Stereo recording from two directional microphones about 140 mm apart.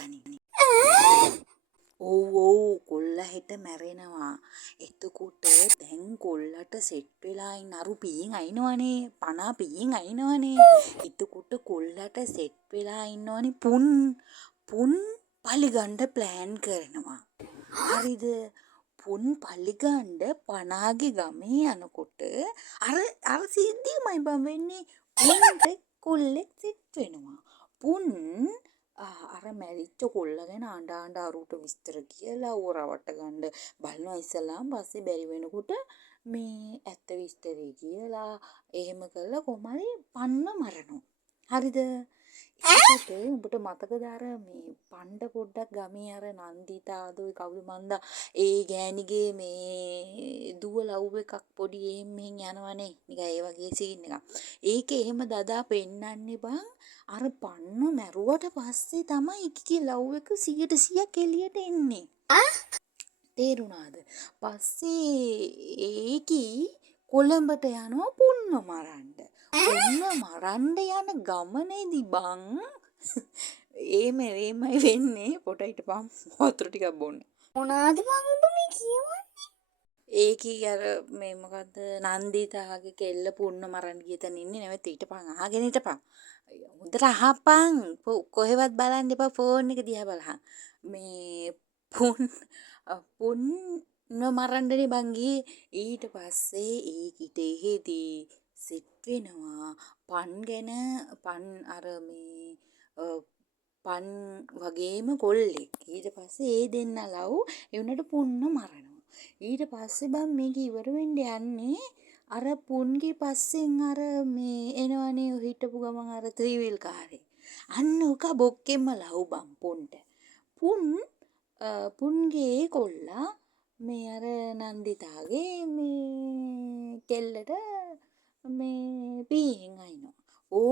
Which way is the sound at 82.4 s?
35° right (ahead or behind).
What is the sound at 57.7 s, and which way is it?
Speech, 25° right (ahead or behind).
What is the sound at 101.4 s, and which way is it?
Speech, 15° right (ahead or behind).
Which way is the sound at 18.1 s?
20° right (ahead or behind).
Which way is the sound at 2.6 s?
25° right (ahead or behind).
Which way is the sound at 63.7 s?
40° right (ahead or behind).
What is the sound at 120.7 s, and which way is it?
A woman's voice, 15° right (ahead or behind).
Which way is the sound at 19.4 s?
30° right (ahead or behind).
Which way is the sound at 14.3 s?
35° right (ahead or behind).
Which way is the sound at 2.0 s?
45° right (ahead or behind).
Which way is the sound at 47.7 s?
25° right (ahead or behind).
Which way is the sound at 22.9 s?
70° right (ahead or behind).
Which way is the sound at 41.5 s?
20° right (ahead or behind).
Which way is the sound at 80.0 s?
50° right (ahead or behind).